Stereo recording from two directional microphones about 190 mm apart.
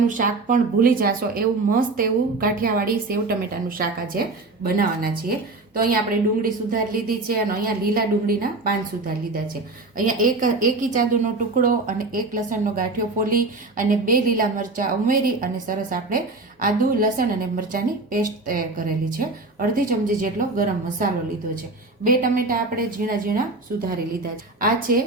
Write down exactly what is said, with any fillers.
શાક પણ ભૂલી જશો એવું મસ્ત એવું કાઠિયાવાડી સેવ ટમેટાનું શાક આજે બનાવવાના છીએ. તો અહીંયા આપણે ડુંગળી સુધારી લીધી છે અને અહીંયા લીલા ડુંગળીના પાન સુધારી લીધા છે. અહીંયા એક એક ઇંચ આદુનો ટુકડો અને એક લસણનો ગાંઠિયો ફોલી અને બે લીલા મરચાં ઉમેરી અને સરસ આપણે આદુ લસણ અને મરચાંની પેસ્ટ તૈયાર કરેલી છે. અડધી ચમચી જેટલો ગરમ મસાલો લીધો છે. બે ટમેટા આપણે ઝીણા ઝીણા સુધારી લીધા છે. આ છે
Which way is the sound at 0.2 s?
45° right (ahead or behind).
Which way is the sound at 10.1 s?
45° right (ahead or behind).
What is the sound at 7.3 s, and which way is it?
Speech, 50° right (ahead or behind).